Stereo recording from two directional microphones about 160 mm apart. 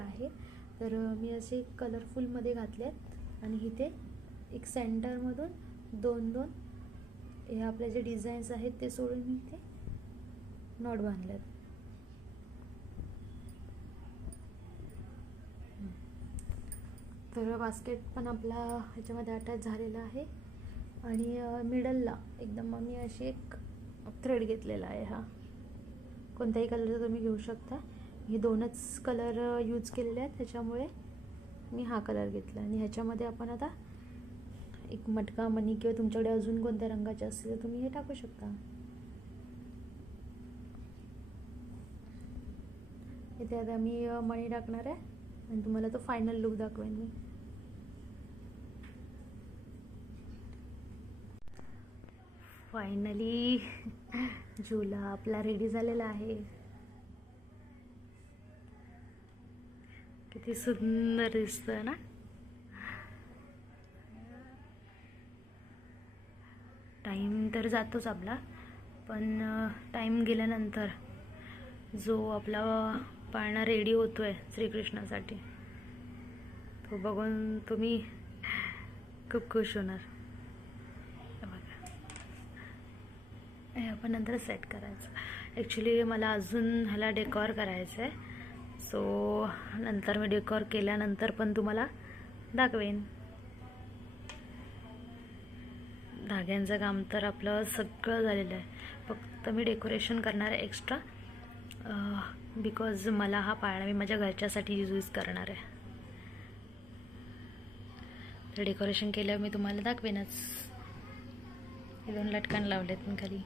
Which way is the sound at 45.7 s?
10° right (ahead or behind).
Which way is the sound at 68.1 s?
10° right (ahead or behind).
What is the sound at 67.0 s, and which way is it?
A woman's voice, 10° right (ahead or behind).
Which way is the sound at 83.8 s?
10° right (ahead or behind).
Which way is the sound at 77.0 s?
15° right (ahead or behind).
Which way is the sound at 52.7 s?
15° right (ahead or behind).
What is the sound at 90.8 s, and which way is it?
A woman's voice, 10° right (ahead or behind).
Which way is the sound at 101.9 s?
15° left (ahead or behind).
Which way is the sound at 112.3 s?
Centre (ahead or behind).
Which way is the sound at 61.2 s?
5° right (ahead or behind).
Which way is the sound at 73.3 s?
10° right (ahead or behind).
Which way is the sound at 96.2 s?
10° right (ahead or behind).